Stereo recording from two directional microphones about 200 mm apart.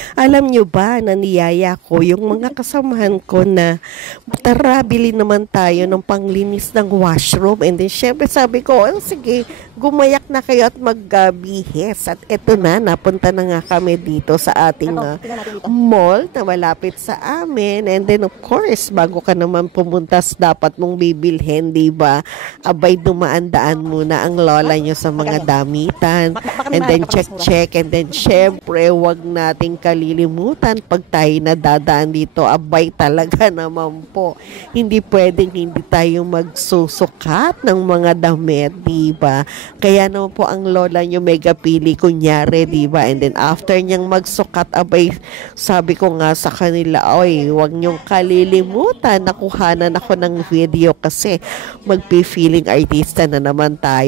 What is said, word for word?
Alam nyo ba na niyaya ko yung mga kasamahan ko na tara, bili naman tayo ng panglinis ng washroom. And then syempre sabi ko, oh, sige, gumayak na kayo at magbihes. At eto na, napunta na nga kami dito sa ating uh, mall na malapit sa amin. And then of course, bago ka naman pumuntas, dapat mong bibilhin, diba? Abay, dumaan-daan muna ang lola nyo sa mga damitan. And then check-check. And then syempre, wag nating kalilimutan pag tayo nadadaan dito, abay talaga naman po. Hindi pwedeng hindi tayo magsusukat ng mga damit, diba? Kaya naman po ang lola nyo mega pili kunyari, diba? And then after niyang magsukat, abay, sabi ko nga sa kanila, oy, wag niyong kalilimutan, nakuhanan ako ng video kasi magpi-feeling artista na naman tayo.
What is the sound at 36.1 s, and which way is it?
A woman's voice, 35° right (ahead or behind).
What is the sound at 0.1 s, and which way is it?
Speech, 45° right (ahead or behind).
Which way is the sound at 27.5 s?
40° right (ahead or behind).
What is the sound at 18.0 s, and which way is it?
Speech, 35° right (ahead or behind).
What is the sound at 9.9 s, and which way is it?
Speech, 45° right (ahead or behind).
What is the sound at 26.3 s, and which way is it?
Speech, centre (ahead or behind).